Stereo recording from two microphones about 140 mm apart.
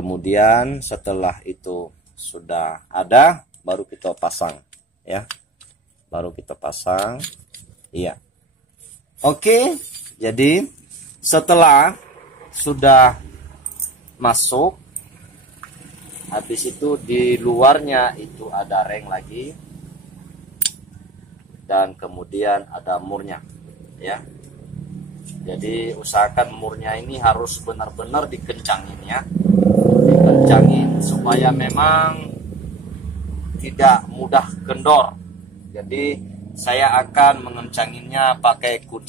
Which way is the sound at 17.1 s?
70° left (ahead or behind).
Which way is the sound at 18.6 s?
55° left (ahead or behind).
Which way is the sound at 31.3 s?
65° left (ahead or behind).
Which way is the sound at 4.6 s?
45° left (ahead or behind).